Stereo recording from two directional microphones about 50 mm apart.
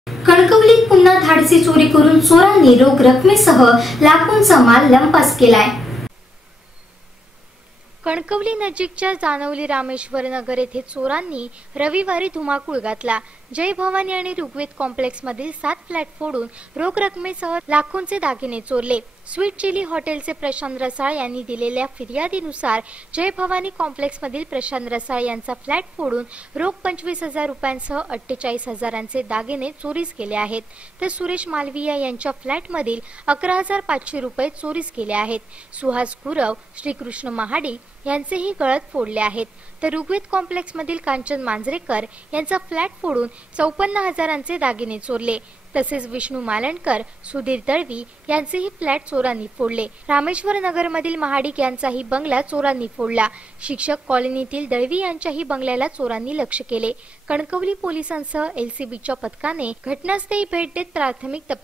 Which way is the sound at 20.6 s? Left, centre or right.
Right.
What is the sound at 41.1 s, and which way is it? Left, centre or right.
A woman's voice, right.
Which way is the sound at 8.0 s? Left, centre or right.
Right.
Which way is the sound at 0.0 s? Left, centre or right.
Centre.